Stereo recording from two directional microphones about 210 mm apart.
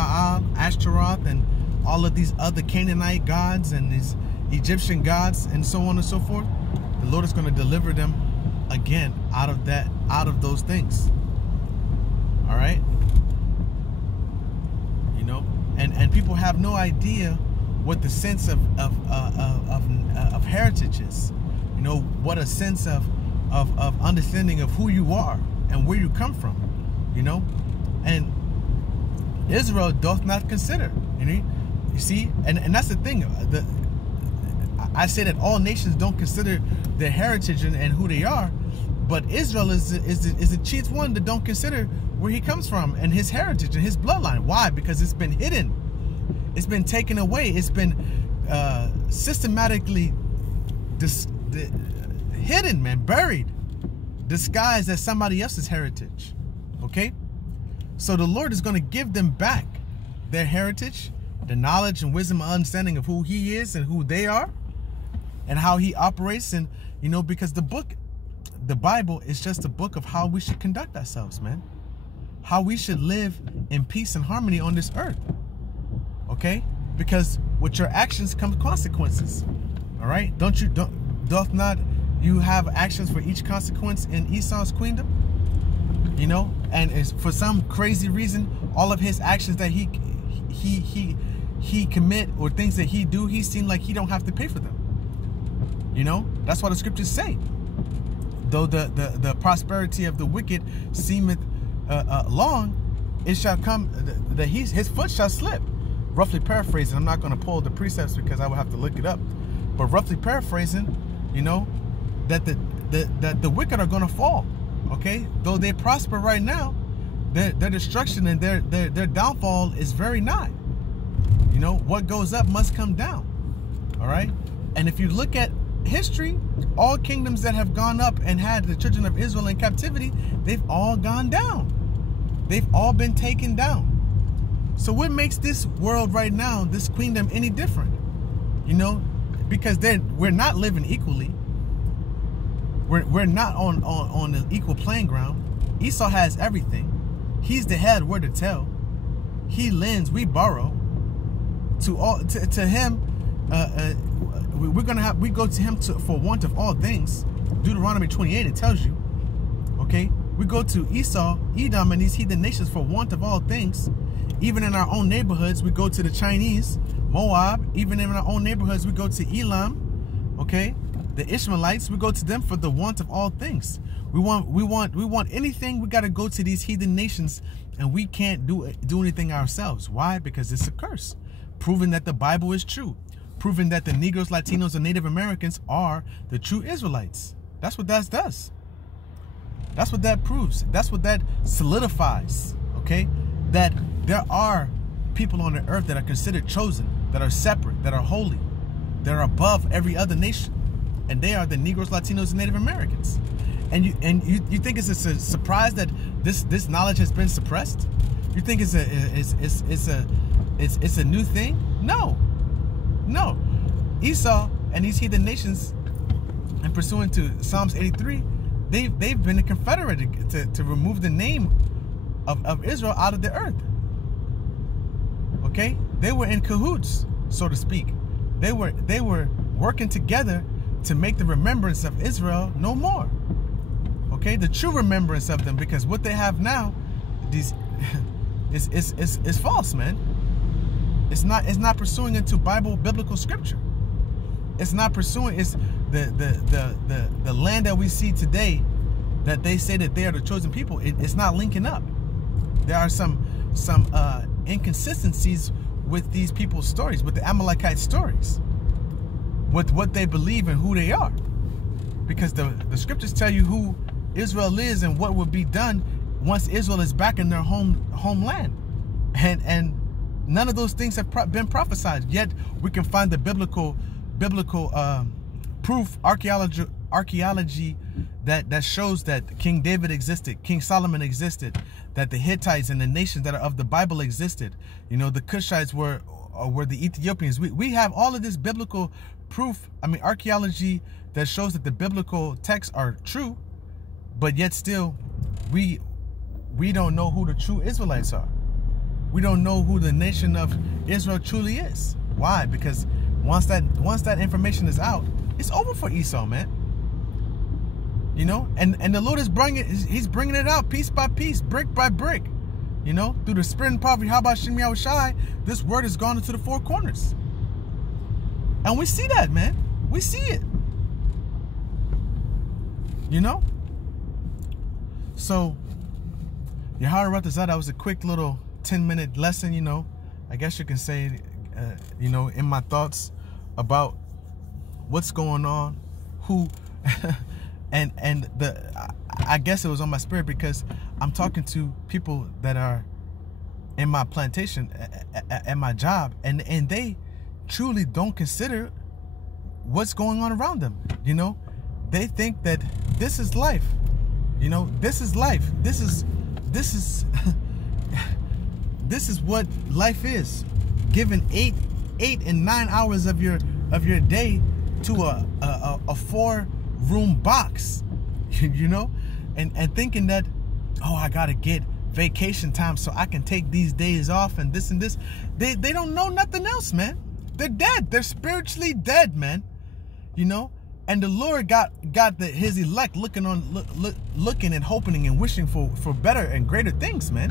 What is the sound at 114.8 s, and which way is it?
Speech, 20° left (ahead or behind).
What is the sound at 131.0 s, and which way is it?
Speech, 20° left (ahead or behind).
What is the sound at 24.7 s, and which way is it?
Speech, 45° left (ahead or behind).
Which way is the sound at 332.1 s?
20° left (ahead or behind).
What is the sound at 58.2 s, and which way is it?
Speech, 15° left (ahead or behind).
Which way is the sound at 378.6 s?
15° left (ahead or behind).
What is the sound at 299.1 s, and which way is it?
A man's voice, 20° left (ahead or behind).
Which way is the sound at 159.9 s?
10° left (ahead or behind).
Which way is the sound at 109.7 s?
40° left (ahead or behind).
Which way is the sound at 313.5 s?
20° left (ahead or behind).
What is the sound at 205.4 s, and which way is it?
Speech, 20° left (ahead or behind).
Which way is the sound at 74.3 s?
15° left (ahead or behind).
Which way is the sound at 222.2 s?
15° left (ahead or behind).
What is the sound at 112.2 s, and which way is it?
Speech, 15° left (ahead or behind).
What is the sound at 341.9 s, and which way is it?
Speech, 20° left (ahead or behind).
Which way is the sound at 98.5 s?
15° left (ahead or behind).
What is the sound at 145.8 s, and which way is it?
Speech, 10° left (ahead or behind).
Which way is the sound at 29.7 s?
15° left (ahead or behind).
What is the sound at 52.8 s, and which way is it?
Speech, 15° left (ahead or behind).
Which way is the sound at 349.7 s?
20° left (ahead or behind).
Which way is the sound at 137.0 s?
15° left (ahead or behind).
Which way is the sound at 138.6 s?
20° left (ahead or behind).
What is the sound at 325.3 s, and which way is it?
Speech, 15° left (ahead or behind).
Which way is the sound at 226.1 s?
15° left (ahead or behind).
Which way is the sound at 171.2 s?
10° left (ahead or behind).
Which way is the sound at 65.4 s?
15° left (ahead or behind).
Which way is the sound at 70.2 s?
15° left (ahead or behind).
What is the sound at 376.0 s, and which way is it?
Speech, 15° left (ahead or behind).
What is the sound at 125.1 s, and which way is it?
Speech, 15° left (ahead or behind).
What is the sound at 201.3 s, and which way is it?
Speech, 15° left (ahead or behind).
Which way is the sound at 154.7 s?
10° left (ahead or behind).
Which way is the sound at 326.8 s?
15° left (ahead or behind).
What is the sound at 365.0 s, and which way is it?
Speech, 15° left (ahead or behind).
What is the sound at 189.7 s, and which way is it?
A man's voice, 10° left (ahead or behind).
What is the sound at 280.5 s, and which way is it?
A man's voice, 15° left (ahead or behind).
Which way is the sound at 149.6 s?
10° left (ahead or behind).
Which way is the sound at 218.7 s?
15° left (ahead or behind).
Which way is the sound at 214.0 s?
15° left (ahead or behind).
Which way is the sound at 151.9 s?
10° left (ahead or behind).